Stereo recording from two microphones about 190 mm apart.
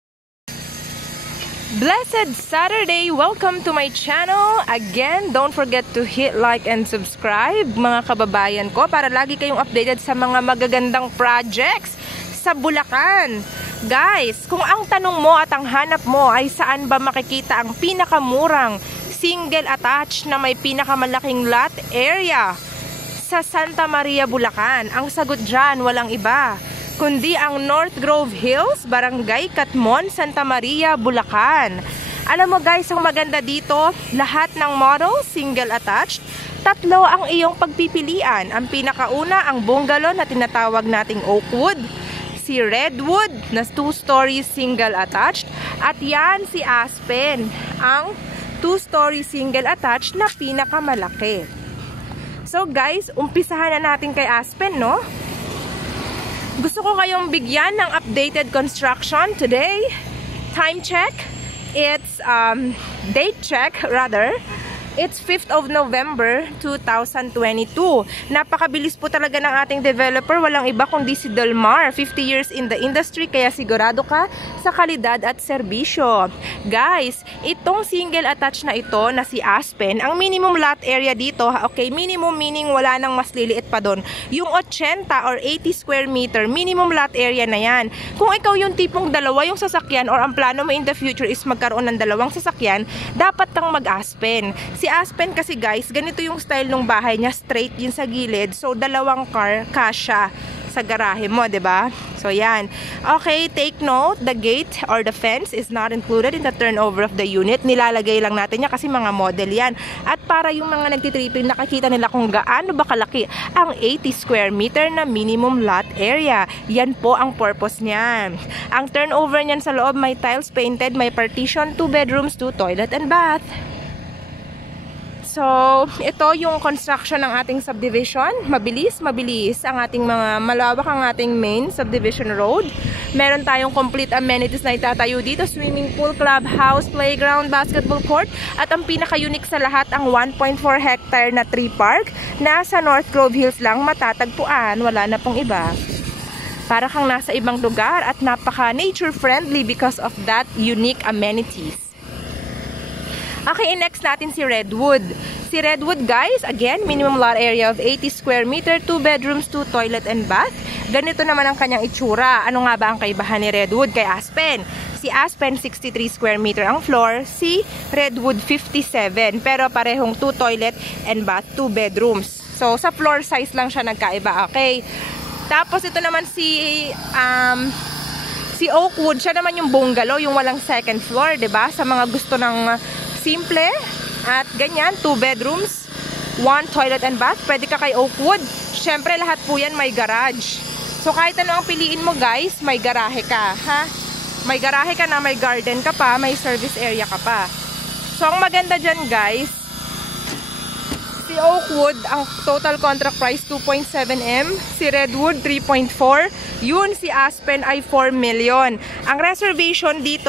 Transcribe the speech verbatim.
Blessed Saturday! Welcome to my channel. Again, don't forget to hit like and subscribe mga kababayan ko para lagi kayong updated sa mga magagandang projects sa Bulacan. Guys, kung ang tanong mo at ang hanap mo ay saan ba makikita ang pinakamurang single attached na may pinakamalaking lot area sa Santa Maria, Bulacan, ang sagot dyan walang iba kundi ang North Grove Hills, Barangay Catmon, Santa Maria, Bulacan. Alam mo guys, ang maganda dito, lahat ng model single attached, tatlo ang iyong pagpipilian. Ang pinakauna, ang bungalow na tinatawag nating Oakwood, si Redwood na two-story single attached, at yan si Aspen, ang two-story single attached na pinakamalaki. So guys, umpisahan na natin kay Aspen, no? Gusto ko kayong bigyan ng updated construction today. Time check, it's um, date check rather. It's fifth of November two thousand twenty-two. Napakabilis po talaga ng ating developer. Walang iba kundi si Delmar. fifty years in the industry, kaya sigurado ka sa kalidad at serbisyo. Guys, itong single attached na ito na si Aspen, ang minimum lot area dito, okay, minimum meaning wala nang mas liliit pa doon. Yung eighty or eighty square meter, minimum lot area na yan. Kung ikaw yung tipong dalawa yung sasakyan or ang plano mo in the future is magkaroon ng dalawang sasakyan, dapat kang mag-Aspen. Si Aspen kasi guys, ganito yung style ng bahay niya, straight yun sa gilid. So, dalawang car, kasya sa garahe mo, diba? So, yan. Okay, take note, the gate or the fence is not included in the turnover of the unit. Nilalagay lang natin yan kasi mga model yan. At para yung mga nagtitripping, nakikita nila kung gaano ba kalaki ang eighty square meter na minimum lot area. Yan po ang purpose niyan. Ang turnover niyan sa loob, may tiles painted, may partition, two bedrooms, two toilet and bath. So, ito yung construction ng ating subdivision. Mabilis, mabilis ang ating mga malawak ang ating main subdivision road. Meron tayong complete amenities na itatayo dito. Swimming pool, clubhouse, playground, basketball court. At ang pinaka-unique sa lahat, ang one point four hectare na tree park na sa North Grove Hills lang matatagpuan. Wala na pong iba. Para kang nasa ibang lugar at napaka-nature friendly because of that unique amenities. Okay, next natin si Redwood. Si Redwood guys, again, minimum lot area of eighty square meter, two bedrooms, two toilet and bath. Ganito naman ang kanyang itsura. Ano nga ba ang kaibahan ni Redwood kay Aspen? Si Aspen, sixty-three square meter ang floor. Si Redwood, fifty-seven. Pero parehong two toilet and bath, two bedrooms. So, sa floor size lang siya nagkaiba. Okay. Tapos, ito naman si... Um, si Oakwood, siya naman yung bungalow, yung walang second floor, diba? Sa mga gusto ng simple at ganyan, two bedrooms, one toilet and bath, pwede ka kay Oakwood. Syempre, lahat po yan may garage. So, kahit ano ang piliin mo guys, may garahe ka, ha? May garahe ka na, may garden ka pa, may service area ka pa. So, ang maganda dyan guys, si Oakwood, ang total contract price two point seven M, si Redwood three point four, yun si Aspen ay four million. Ang reservation dito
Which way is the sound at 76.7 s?
5° right (ahead or behind).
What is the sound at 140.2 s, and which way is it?
Speech, 15° left (ahead or behind).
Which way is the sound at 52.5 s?
10° right (ahead or behind).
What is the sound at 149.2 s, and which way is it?
Speech, 15° left (ahead or behind).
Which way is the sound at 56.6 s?
10° right (ahead or behind).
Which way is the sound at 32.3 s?
10° left (ahead or behind).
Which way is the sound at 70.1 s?
5° left (ahead or behind).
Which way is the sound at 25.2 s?
5° left (ahead or behind).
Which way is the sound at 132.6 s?
40° left (ahead or behind).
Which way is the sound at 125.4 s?
Centre (ahead or behind).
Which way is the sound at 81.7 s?
10° right (ahead or behind).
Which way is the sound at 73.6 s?
20° left (ahead or behind).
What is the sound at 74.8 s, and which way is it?
Speech, 10° right (ahead or behind).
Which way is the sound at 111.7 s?
40° right (ahead or behind).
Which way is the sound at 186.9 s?
5° left (ahead or behind).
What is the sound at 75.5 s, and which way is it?
Speech, 10° left (ahead or behind).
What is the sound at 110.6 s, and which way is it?
A woman's voice, 30° right (ahead or behind).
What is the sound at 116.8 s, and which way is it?
Speech, 5° right (ahead or behind).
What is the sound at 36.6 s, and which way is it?
Speech, 10° left (ahead or behind).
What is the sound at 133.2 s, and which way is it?
Speech, 10° left (ahead or behind).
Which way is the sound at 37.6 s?
5° right (ahead or behind).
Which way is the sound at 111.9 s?
Centre (ahead or behind).